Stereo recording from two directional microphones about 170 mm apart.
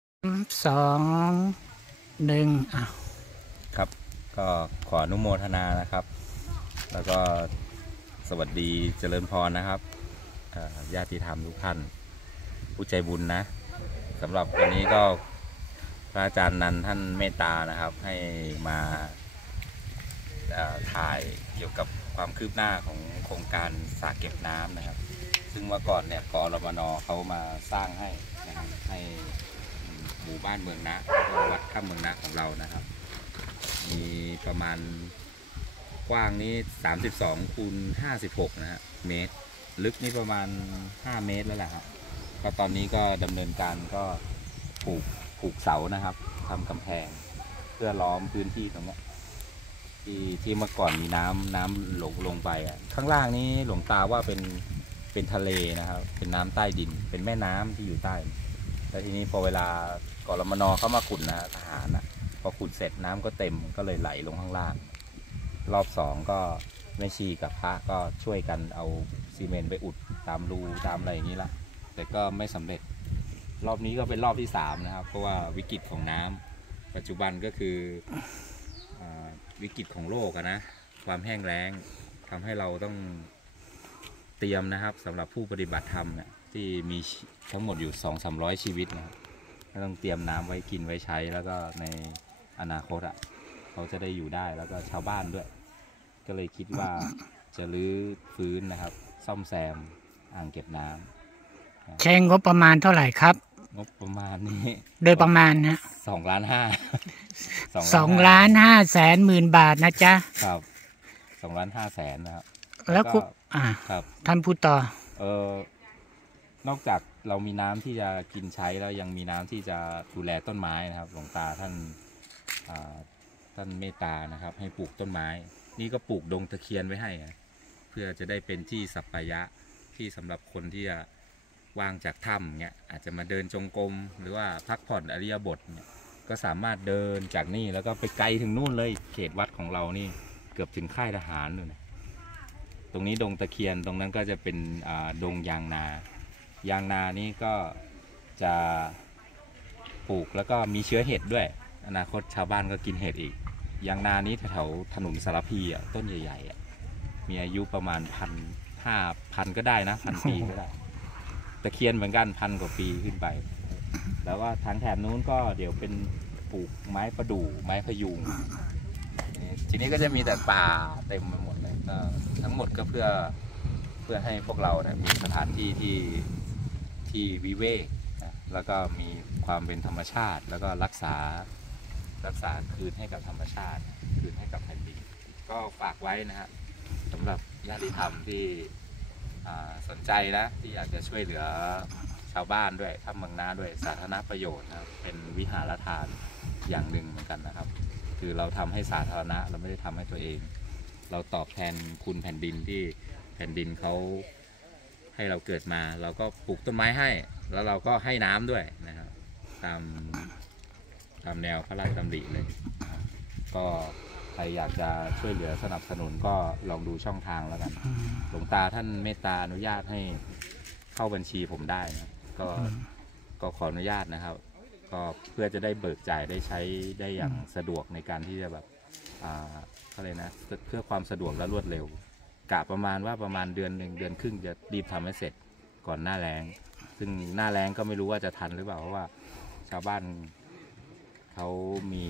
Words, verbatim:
สองหนึ่งอ่ะครับก็ขออนุโมทนานะครับแล้วก็สวัสดีเจริญพรนะครับญาติธรรมทุกท่านผู้ใจบุญนะสำหรับวันนี้ก็พระอาจารย์นันท่านเมตตานะครับให้มาถ่ายเกี่ยวกับความคืบหน้าของโครงการสระเก็บน้ำนะครับซึ่งเมื่อก่อนเนี่ยกรมน.เขามาสร้างให้นะครับให้หมู่บ้านเมืองนะแล้วก็วัดถ้ำเมืองนะของเรานะครับมีประมาณกว้างนี้สามสิบสองคูณห้าสิบหกนะฮะเมตรลึกนี่ประมาณห้าเมตรแล้วแหละครับก็ตอนนี้ก็ดำเนินการก็ปลูกปลูกเสานะครับทำกำแพงเพื่อล้อมพื้นที่ตรงนี้ที่ที่เมื่อก่อนมีน้ำน้ำหลงลงไปอ่ะข้างล่างนี้หลวงตาว่าเป็นเป็นทะเลนะครับเป็นน้ำใต้ดินเป็นแม่น้ำที่อยู่ใต้แล้วทีนี้พอเวลากรมน.เข้ามาขุดนะทหารอ่ะพอขุดเสร็จน้ำก็เต็มก็เลยไหลลงข้างล่างรอบสองก็แม่ชีกับพระก็ช่วยกันเอาซีเมนต์ไปอุดตามรูตามอะไรอย่างนี้ละแต่ก็ไม่สำเร็จรอบนี้ก็เป็นรอบที่สามนะครับเพราะว่าวิกฤตของน้ำปัจจุบันก็คือวิกฤตของโลกนะความแห้งแล้งทำให้เราต้องเตรียมนะครับสำหรับผู้ปฏิบัติธรรมเนี่ยที่มีทั้งหมดอยู่สองสามร้อยชีวิตนะครับต้องเตรียมน้ำไว้กินไว้ใช้แล้วก็ในอนาคตอ่ะเขาจะได้อยู่ได้แล้วก็ชาวบ้านด้วยก็เลยคิดว่าจะรื้อฟื้นนะครับซ่อมแซมอ่างเก็บน้ำใช้งบประมาณเท่าไหร่ครับงบประมาณนี้โดยประมาณนะสองล้านห้าสองล้านห้าแสนหมื่นบาทนะจ๊ะครับสองล้านห้าแสนนะครับแล้วก็อ่าครับท่านพูดต่อเออนอกจากเรามีน้ำที่จะกินใช้แล้วยังมีน้ำที่จะดูแลต้นไม้นะครับหลวงตาท่านท่านเมตตานะครับให้ปลูกต้นไม้นี่ก็ปลูกดงตะเคียนไว้ให้เพื่อจะได้เป็นที่สัปปายะที่สำหรับคนที่จะว่างจากถ้ำเงี้ยอาจจะมาเดินจงกรมหรือว่าพักผ่อนอริยบทเนี่ยก็สามารถเดินจากนี่แล้วก็ไปไกลถึงนู่นเลยเขตวัดของเรานี่เกือบถึงค่ายทหารเลยนะตรงนี้ดงตะเคียนตรงนั้นก็จะเป็นดงยางนายางนานี่ก็จะปลูกแล้วก็มีเชื้อเห็ดด้วยอนาคตชาวบ้านก็กินเห็ดอีกยางนานี้แถวถนนสารพีอ่ะต้นใหญ่ๆมีอายุประมาณพันห้าพันก็ได้นะพันปีก็ได้ตะเคียนเหมือนกันพันกว่าปีขึ้นไปแล้วก็ทางแถบนู้นก็เดี๋ยวเป็นปลูกไม้ประดู่ไม้พยุงทีนี้ก็จะมีแต่ป่าเต็มไปหมดเลยทั้งหมดก็เพื่อเพื่อให้พวกเราเนี่ยมีสถานที่ที่ที่วิเวกนะแล้วก็มีความเป็นธรรมชาติแล้วก็รักษารักษาคืนให้กับธรรมชาติคืนให้กับแผ่นดินก็ฝากไว้นะฮะสำหรับญาติธรรมที่สนใจนะที่อยากจะช่วยเหลือชาวบ้านด้วยถ้ำเมืองน้าด้วยสาธารณประโยชน์นะเป็นวิหารทานอย่างหนึ่งเหมือนกันนะครับคือเราทำให้สาธารณะเราไม่ได้ทำให้ตัวเองเราตอบแทนคุณแผ่นดินที่แผ่นดินเขาให้เราเกิดมาเราก็ปลูกต้นไม้ให้แล้วเราก็ให้น้ำด้วยนะครับตามตามแนวพระราชดำริเลยก็ใครอยากจะช่วยเหลือสนับสนุนก็ลองดูช่องทางแล้วกันหลวงตาท่านเมตตาอนุญาตให้เข้าบัญชีผมได้นะก็ก็ขออนุญาตนะครับก็เพื่อจะได้เบิกจ่ายได้ใช้ได้อย่างสะดวกในการที่จะแบบอ่าอะไรนะเพื่อความสะดวกและรวดเร็วกะประมาณว่าประมาณเดือนหนึ่งเดือนครึ่งจะรีบทำให้เสร็จก่อนหน้าแล้งซึ่งหน้าแล้งก็ไม่รู้ว่าจะทันหรือเปล่าเพราะว่าชาวบ้านเขามี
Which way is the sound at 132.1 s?
90° left.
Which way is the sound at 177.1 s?
20° left (ahead or behind).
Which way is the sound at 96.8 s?
30° left (ahead or behind).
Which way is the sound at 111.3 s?
20° left (ahead or behind).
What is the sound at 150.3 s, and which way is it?
Speech, 40° left (ahead or behind).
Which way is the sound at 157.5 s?
40° left (ahead or behind).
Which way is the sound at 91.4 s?
30° left (ahead or behind).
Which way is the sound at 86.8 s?
45° left (ahead or behind).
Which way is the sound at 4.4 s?
15° left (ahead or behind).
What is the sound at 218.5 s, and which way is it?
Speech, 20° left (ahead or behind).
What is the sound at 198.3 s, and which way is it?
Speech, 20° left (ahead or behind).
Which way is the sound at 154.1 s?
45° left (ahead or behind).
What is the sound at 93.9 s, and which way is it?
Speech, 55° left (ahead or behind).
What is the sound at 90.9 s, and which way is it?
Speech, 55° left (ahead or behind).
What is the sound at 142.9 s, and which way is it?
Speech, 45° left (ahead or behind).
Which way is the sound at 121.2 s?
15° left (ahead or behind).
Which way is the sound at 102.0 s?
Centre (ahead or behind).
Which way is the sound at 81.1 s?
90° left.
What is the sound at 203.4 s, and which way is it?
Speech, 60° left (ahead or behind).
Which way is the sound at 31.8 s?
65° left (ahead or behind).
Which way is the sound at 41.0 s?
70° left (ahead or behind).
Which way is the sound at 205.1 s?
90° left.